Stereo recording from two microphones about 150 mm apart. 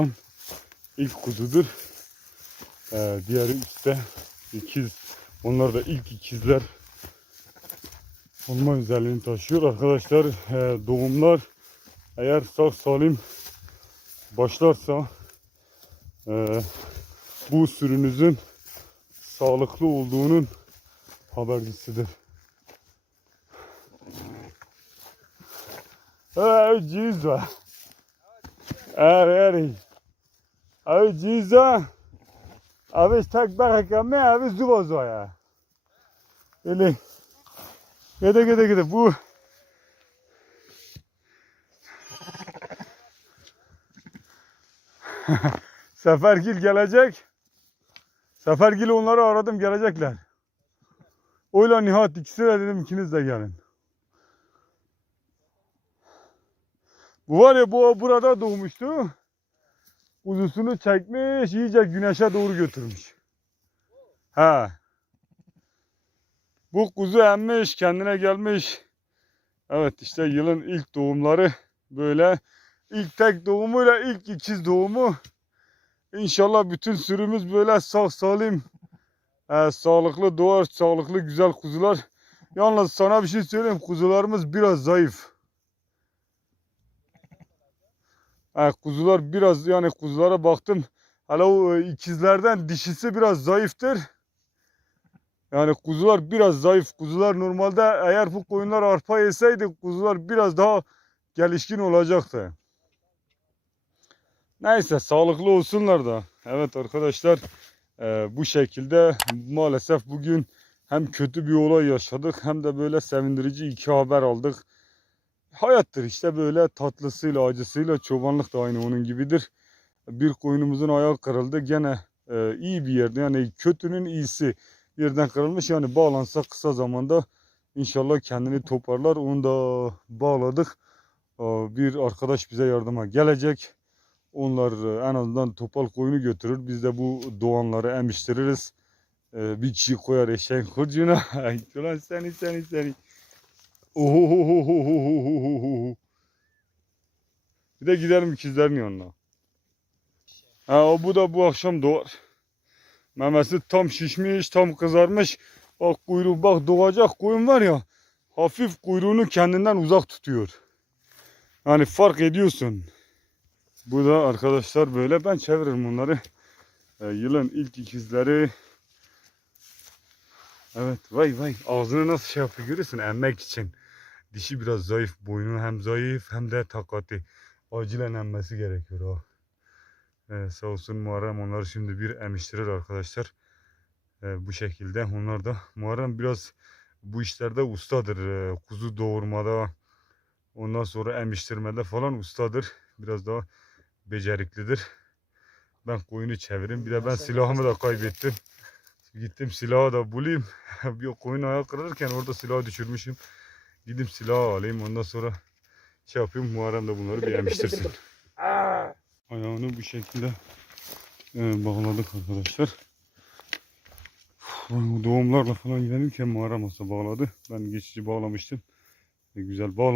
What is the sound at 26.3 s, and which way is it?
Speech, 20° right (ahead or behind).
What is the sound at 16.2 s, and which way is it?
Speech, 15° right (ahead or behind).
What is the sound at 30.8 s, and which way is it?
Speech, 15° right (ahead or behind).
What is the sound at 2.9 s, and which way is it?
Speech, 25° right (ahead or behind).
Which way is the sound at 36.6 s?
25° right (ahead or behind).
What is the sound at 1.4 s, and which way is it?
Speech, 10° right (ahead or behind).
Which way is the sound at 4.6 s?
10° right (ahead or behind).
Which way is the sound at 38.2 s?
Centre (ahead or behind).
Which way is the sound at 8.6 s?
15° right (ahead or behind).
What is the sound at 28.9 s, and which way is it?
Speech, 15° right (ahead or behind).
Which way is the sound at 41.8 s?
5° right (ahead or behind).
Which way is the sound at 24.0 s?
40° left (ahead or behind).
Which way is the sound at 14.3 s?
15° right (ahead or behind).